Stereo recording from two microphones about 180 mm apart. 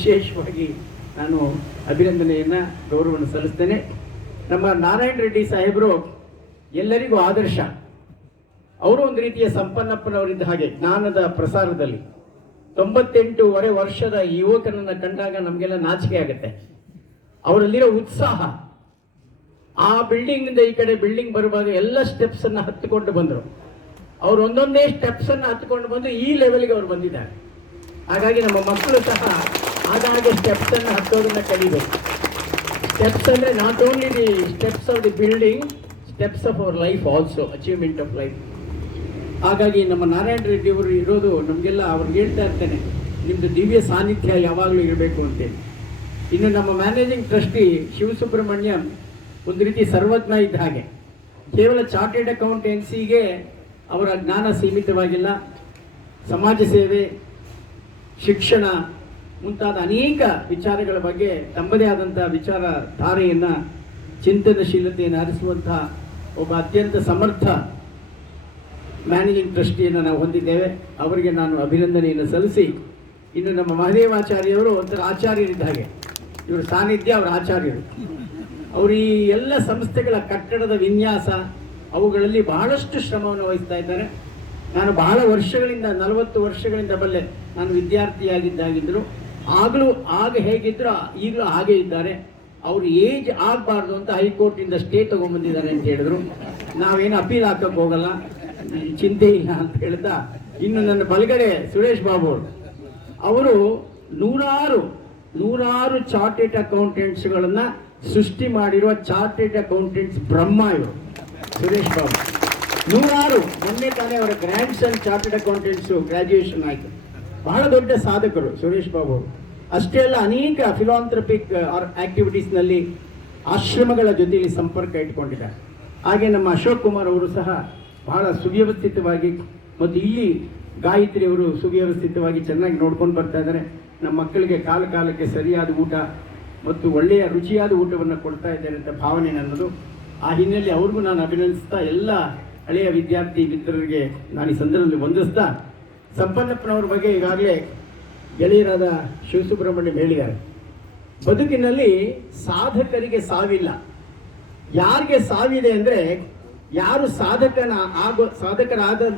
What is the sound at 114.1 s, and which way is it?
A man's voice, 55° left (ahead or behind).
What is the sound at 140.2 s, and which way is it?
A woman's voice, 50° left (ahead or behind).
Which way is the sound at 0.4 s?
60° left (ahead or behind).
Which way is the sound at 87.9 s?
60° left (ahead or behind).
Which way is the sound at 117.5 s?
40° left (ahead or behind).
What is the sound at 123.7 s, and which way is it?
A man's voice, 40° left (ahead or behind).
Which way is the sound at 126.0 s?
40° left (ahead or behind).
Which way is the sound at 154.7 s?
55° left (ahead or behind).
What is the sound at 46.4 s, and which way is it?
A woman's voice, 55° left (ahead or behind).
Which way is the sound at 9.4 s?
60° left (ahead or behind).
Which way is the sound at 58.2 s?
55° left (ahead or behind).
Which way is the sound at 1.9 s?
55° left (ahead or behind).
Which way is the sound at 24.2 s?
60° left (ahead or behind).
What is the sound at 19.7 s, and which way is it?
A man's voice, 60° left (ahead or behind).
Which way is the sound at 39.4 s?
50° left (ahead or behind).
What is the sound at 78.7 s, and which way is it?
A man's voice, 55° left (ahead or behind).